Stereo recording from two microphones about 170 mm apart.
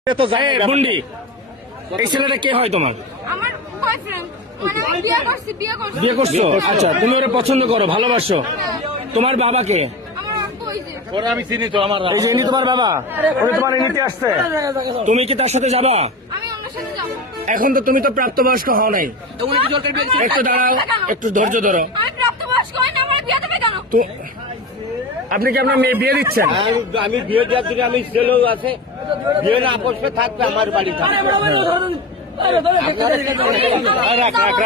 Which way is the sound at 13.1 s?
10° right (ahead or behind).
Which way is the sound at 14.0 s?
15° right (ahead or behind).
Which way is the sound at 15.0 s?
40° right (ahead or behind).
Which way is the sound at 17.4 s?
50° right (ahead or behind).